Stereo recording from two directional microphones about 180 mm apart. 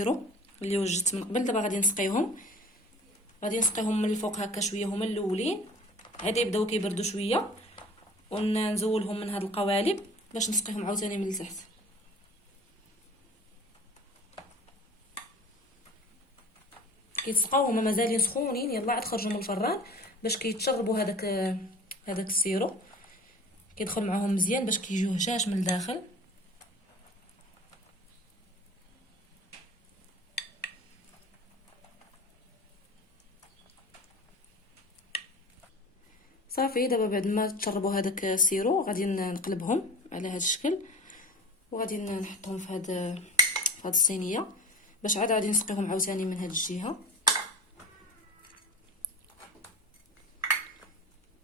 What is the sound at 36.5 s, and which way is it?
A woman's voice, 55° left (ahead or behind).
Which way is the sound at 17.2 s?
50° left (ahead or behind).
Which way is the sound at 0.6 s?
35° left (ahead or behind).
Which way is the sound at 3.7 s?
45° left (ahead or behind).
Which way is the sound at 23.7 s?
50° left (ahead or behind).